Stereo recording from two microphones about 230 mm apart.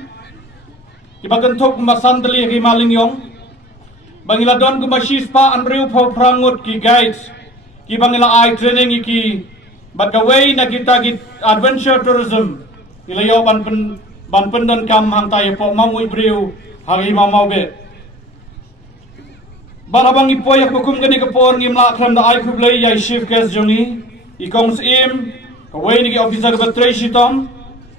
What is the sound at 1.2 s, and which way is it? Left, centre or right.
A man's voice, left.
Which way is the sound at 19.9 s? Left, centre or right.
Left.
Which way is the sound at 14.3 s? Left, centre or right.
Left.